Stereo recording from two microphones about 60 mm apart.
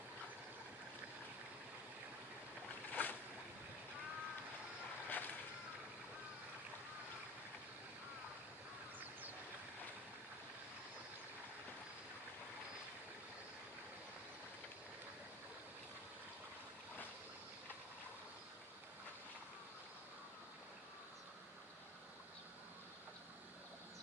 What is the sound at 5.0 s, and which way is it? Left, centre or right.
Boat, left.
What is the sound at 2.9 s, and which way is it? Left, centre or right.
Boat, left.